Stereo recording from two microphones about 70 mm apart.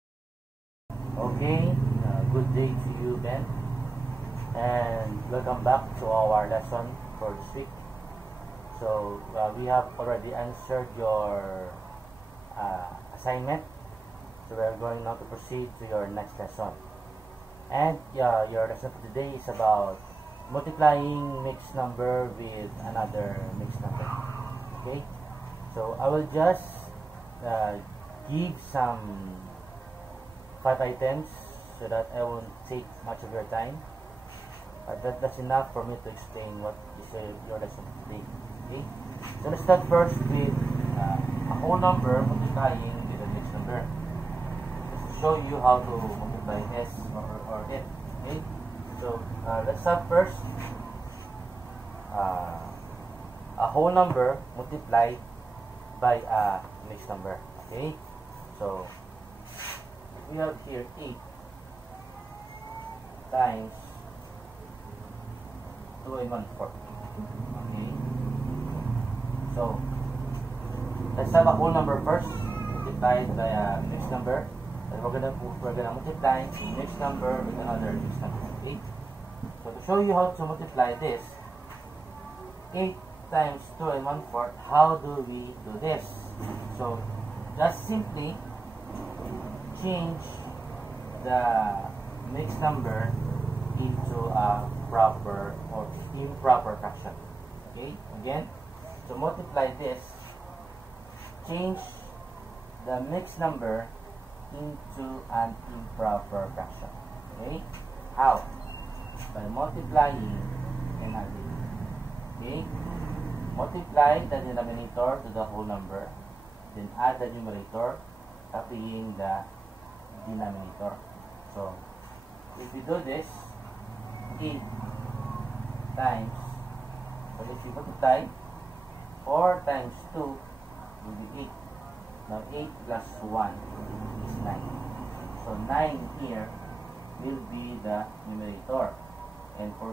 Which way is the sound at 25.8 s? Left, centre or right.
Centre.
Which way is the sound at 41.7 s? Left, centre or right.
Left.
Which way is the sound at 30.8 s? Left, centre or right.
Left.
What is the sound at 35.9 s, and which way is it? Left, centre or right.
Speech, left.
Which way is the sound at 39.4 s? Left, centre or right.
Left.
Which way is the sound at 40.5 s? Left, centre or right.
Centre.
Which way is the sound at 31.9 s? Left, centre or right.
Left.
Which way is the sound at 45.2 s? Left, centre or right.
Left.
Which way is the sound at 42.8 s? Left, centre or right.
Left.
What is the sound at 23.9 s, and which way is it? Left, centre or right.
Vehicle, left.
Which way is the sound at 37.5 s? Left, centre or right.
Left.